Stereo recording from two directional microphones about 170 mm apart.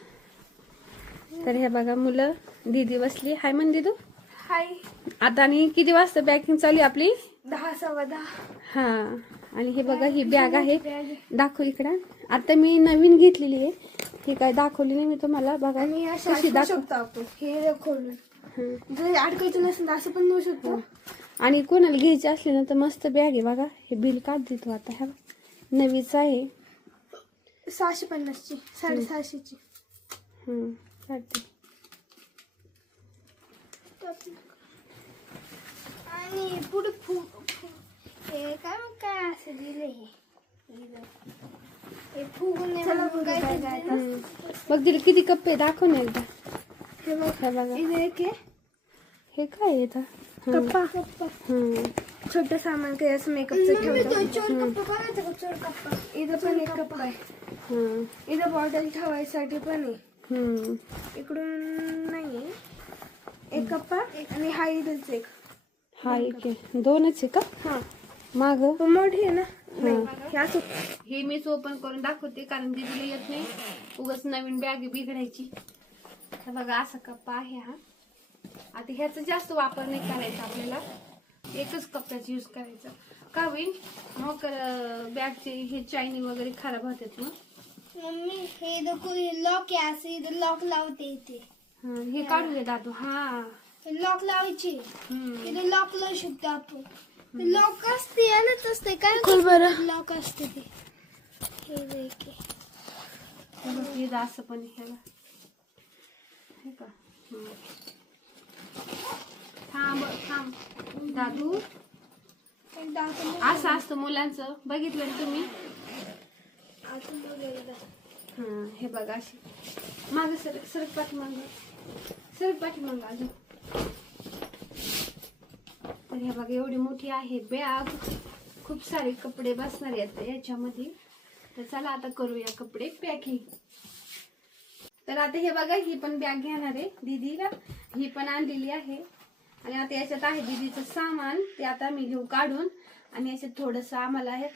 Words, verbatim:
तर हे बघा मुलं, दीदी बसली. हाय म्हण दीदू. हाय. आता आणि किती वाजता पॅकिंग चालू आपली? दहा सव्वा दहा. हा. आणि हे बघा ही बॅग आहे, दाखव इकडं. आता मी नवीन घेतलेली आहे, ही काय दाखवली नाही मी तुम्हाला. बघा मी अशी दाखवतो, हे खोलून जर अडकायचं नसेल तर असं पण नेऊ शकतो. आणि कोणाला घ्यायची असली ना तर मस्त बॅग आहे बघा. हे बिल काढ देतो आता. ह्या नवीच आहे, सहाशे पन्नासची, साडेसहाशेची. हम्म काढते. आणि पुढे हे काय मग काय असं दिलं हे फुगून बघ. दिले किती कप्पे आहे दाखव ना एकदा. हे बघा बघा हे काय येत कप्पा. छोटं सामान काही असं मेकअपचं ठेवतो. इथं पण एक कप्पा आहे. इथं बॉटल ठेवायसाठी पण आहे. इकडून नाहीये. एक कप्पा आणि हा इथंच एक. हा एक आहे, दोनच आहे का? हा. माग मोठी आहे ना. हे मीच ओपन करून दाखवते कारण दीदीला येत नाही. उगाच नवीन बॅग बिघडायची. तर बघा असा कप्पा आहे हा. आता ह्याचा जास्त वापर नाही करायचा आपल्याला, एकच कप्प्याचा यूज करायचा. का होईल मग बॅगचे हे चायनी वगैरे खराब होतात ना. मम्मी हे देखो हे लॉक आहे, असं लॉक लावते इथे. हे काढून दे दादू. हा लॉक लावायची. इथे लॉक लावू शकतो आपण. लॉक असते यालाच असते काय बरं. लॉक असते ते. हे देखे असं पण ह्याला हे का. थांब थांब दादू. असं असतं मुलांचं, बघितलं ना तुम्ही. हा हे बघा अशी माग सर सरक पाठी माग सरक पाठी माग अजून. तर हे बघा एवढी मोठी आहे बॅग. खूप सारे कपडे बसणार आहेत याच्यामध्ये. तर चला आता करूया कपडे पॅकिंग. तर आता हे बघा ही पण बॅग घेणार आहे दीदीला. ही पण आणलेली आहे. आणि आता याच्यात आहे दीदीचं सामान, ते आता मी घेऊ काढून. आणि याच्यात थोडंसं आम्हाला आहे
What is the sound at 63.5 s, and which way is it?
Speech, 15° left (ahead or behind).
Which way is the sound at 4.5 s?
10° right (ahead or behind).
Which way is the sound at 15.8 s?
20° right (ahead or behind).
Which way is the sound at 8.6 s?
25° left (ahead or behind).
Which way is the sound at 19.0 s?
20° right (ahead or behind).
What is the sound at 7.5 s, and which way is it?
A woman's voice, 5° right (ahead or behind).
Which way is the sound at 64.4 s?
Centre (ahead or behind).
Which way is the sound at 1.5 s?
20° left (ahead or behind).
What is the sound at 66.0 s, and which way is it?
Speech, 30° left (ahead or behind).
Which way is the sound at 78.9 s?
10° left (ahead or behind).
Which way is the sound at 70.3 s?
10° right (ahead or behind).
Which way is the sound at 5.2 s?
30° left (ahead or behind).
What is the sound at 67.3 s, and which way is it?
A woman's voice, 15° left (ahead or behind).